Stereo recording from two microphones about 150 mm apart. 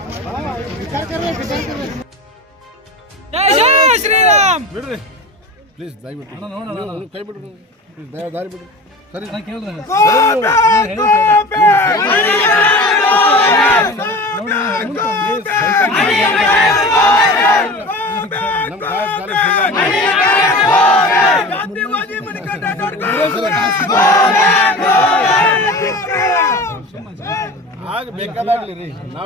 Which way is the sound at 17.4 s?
10° left (ahead or behind).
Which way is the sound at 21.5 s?
10° left (ahead or behind).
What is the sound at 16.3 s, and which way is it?
Chatter, centre (ahead or behind).